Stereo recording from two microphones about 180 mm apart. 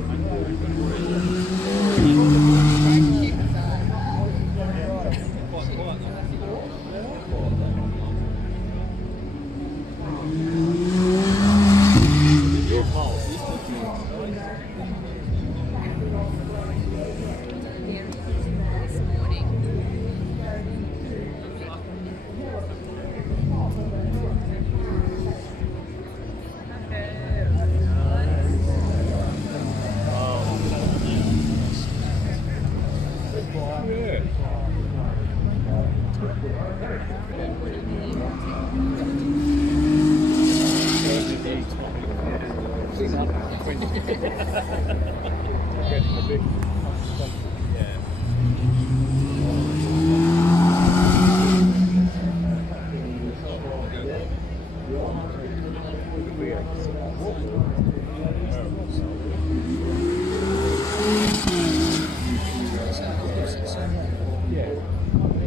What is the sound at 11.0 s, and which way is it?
Vehicle, 15° left (ahead or behind).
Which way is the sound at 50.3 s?
15° left (ahead or behind).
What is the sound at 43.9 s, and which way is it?
Speech, 45° right (ahead or behind).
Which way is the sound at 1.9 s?
10° left (ahead or behind).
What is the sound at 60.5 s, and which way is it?
Vehicle, 15° left (ahead or behind).